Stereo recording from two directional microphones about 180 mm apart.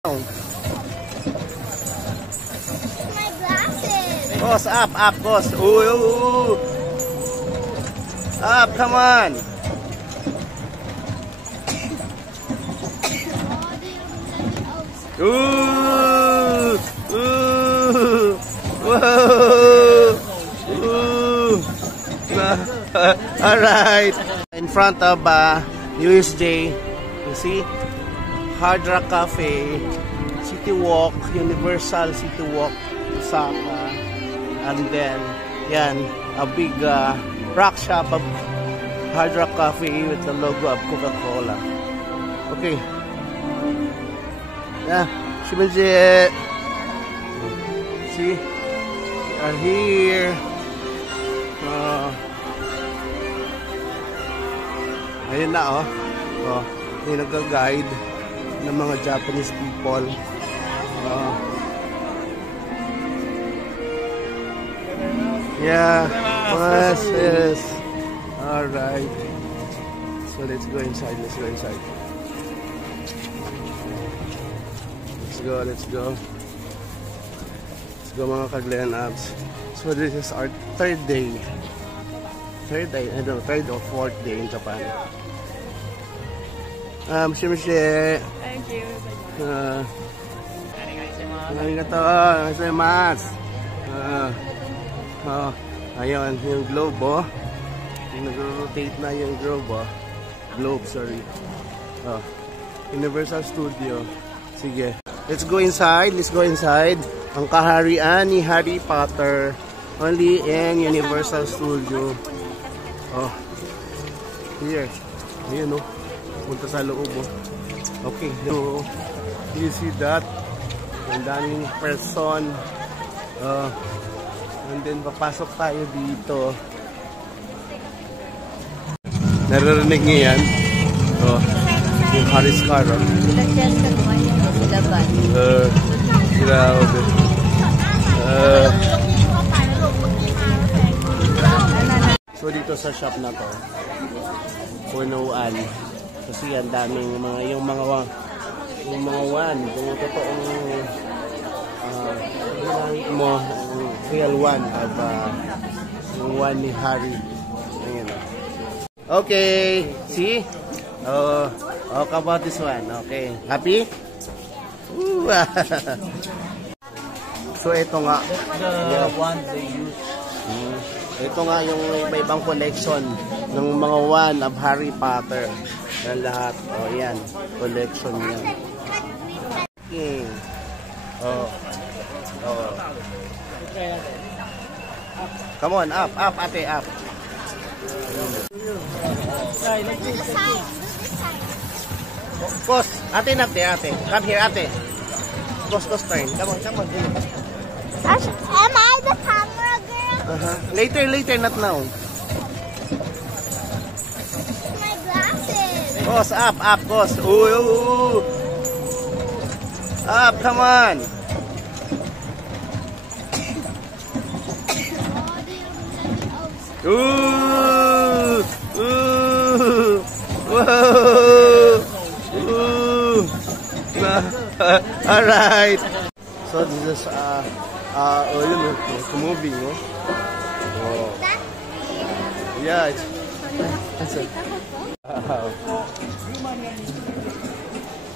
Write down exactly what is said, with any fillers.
My glasses. Goes up, up, goes. Ooh, ooh, ooh. Up, come on. Ooh, ooh, whoa, ooh. All right. In front of uh, U S J, you see, Hard Rock Cafe, City Walk, Universal City Walk, Osaka, and then yan, a big uh, rock shop of Hard Rock Cafe with the logo of Coca-Cola. Okay. Yeah, see, we are here. Uh, ayun na oh. Oh, may nag-guide ng mga Japanese people. Uh, yeah, yes, yes. All right. So let's go inside. Let's go inside. Let's go. Let's go. Let's go, mga Kaglayan Abs. So this is our third day. Third day, I don't know, third or fourth day in Japan. Um, shimishe. Thank you. Uh, arigatou gozaimasu. Uh, oh, ayun, yung globe, oh. Nag-rotate na yung globe, oh. Globe, sorry. Oh, Universal Studio. Sige. Let's go inside. Let's go inside. Ang kaharian ni Harry Potter. Only in Universal Studio. Oh. Here. Ayan, oh. Punta sa loob, oh. Okay. So, you see that? Ang daming person. Uh, and then, papasok tayo dito. Naririnig niyo yan? Oh. Yung Harry's car, oh. Uh, grabe. Uh, so dito sa shop na to, punuan. Kasi ang daming mga, yung mga yung mga one, yung totoong uh, yung mo, real one at uh, yung one ni Harry. Ayan. Okay, see? Oh, oh, how about this one? Okay, happy? So ito nga the one they use. Hmm. Ito nga yung iba-ibang collection ng mga one of Harry Potter. Yan lahat. Oh, yan. Collection yan. Okay. Oh. Oh. Come on, up, up, ate, up. Kos, ate na, ate, ate. Come here, ate. Kos, kos, turn. Come on, come on. Am I the camera girl? Uh-huh. Later, later, not now. My glasses. Kos, up, up, kos. Ooh, ooh, ooh. Up, come on. Ooh, ooh, whoa. All right. So this is uh uh oh, you know, it's moving, no? Oh. Yeah, it's. That's it. Wow.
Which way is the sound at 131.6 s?
10° right (ahead or behind).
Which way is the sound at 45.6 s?
15° right (ahead or behind).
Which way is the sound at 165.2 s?
5° left (ahead or behind).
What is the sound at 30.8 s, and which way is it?
Speech, centre (ahead or behind).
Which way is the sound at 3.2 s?
50° right (ahead or behind).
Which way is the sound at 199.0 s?
20° right (ahead or behind).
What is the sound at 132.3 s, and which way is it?
Speech, centre (ahead or behind).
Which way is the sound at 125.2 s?
5° right (ahead or behind).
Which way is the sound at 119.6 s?
10° right (ahead or behind).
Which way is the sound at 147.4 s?
35° right (ahead or behind).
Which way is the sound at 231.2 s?
45° right (ahead or behind).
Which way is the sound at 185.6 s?
Centre (ahead or behind).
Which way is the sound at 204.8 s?
50° right (ahead or behind).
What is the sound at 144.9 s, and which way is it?
Speech, 30° right (ahead or behind).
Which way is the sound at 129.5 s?
5° right (ahead or behind).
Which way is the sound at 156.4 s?
30° right (ahead or behind).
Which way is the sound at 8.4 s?
Centre (ahead or behind).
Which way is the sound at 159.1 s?
5° left (ahead or behind).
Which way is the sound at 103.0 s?
5° right (ahead or behind).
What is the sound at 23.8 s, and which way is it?
Speech, centre (ahead or behind).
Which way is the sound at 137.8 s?
10° right (ahead or behind).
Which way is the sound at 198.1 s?
20° right (ahead or behind).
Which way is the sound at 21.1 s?
5° right (ahead or behind).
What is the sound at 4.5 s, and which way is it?
Speech, centre (ahead or behind).